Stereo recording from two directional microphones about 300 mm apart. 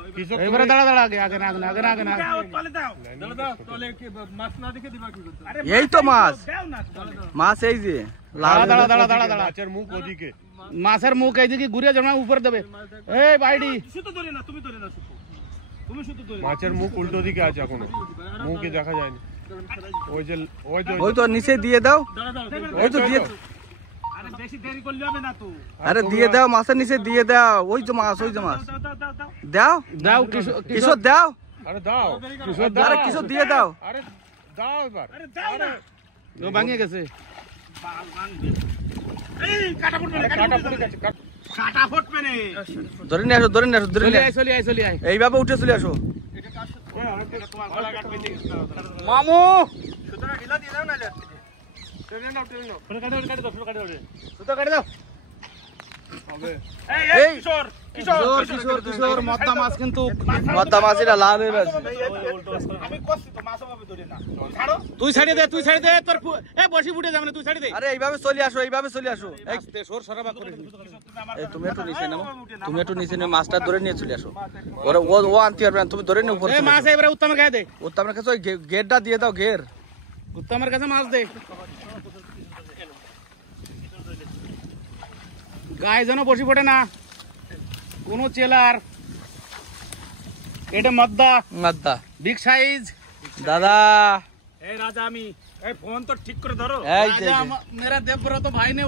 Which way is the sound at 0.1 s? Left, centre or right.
Right.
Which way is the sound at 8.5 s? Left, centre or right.
Right.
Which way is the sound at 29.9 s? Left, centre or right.
Right.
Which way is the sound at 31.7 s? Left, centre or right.
Right.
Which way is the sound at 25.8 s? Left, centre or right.
Centre.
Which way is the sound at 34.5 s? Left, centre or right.
Right.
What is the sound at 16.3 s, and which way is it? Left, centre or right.
A man's voice, right.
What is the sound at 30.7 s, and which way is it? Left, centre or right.
A man's voice, centre.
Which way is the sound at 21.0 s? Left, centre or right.
Centre.